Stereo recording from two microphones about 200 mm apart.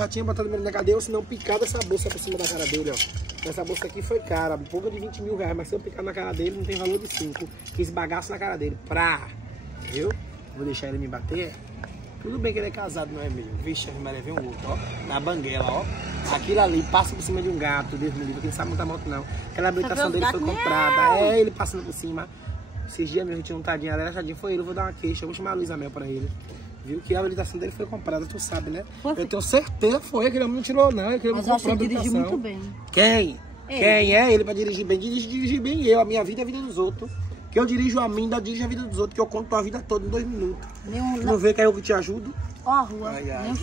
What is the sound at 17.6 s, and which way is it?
Speech, 60° right (ahead or behind).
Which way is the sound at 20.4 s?
5° right (ahead or behind).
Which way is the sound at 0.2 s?
25° right (ahead or behind).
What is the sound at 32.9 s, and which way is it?
Speech, 15° right (ahead or behind).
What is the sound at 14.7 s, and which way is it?
Speech, 55° right (ahead or behind).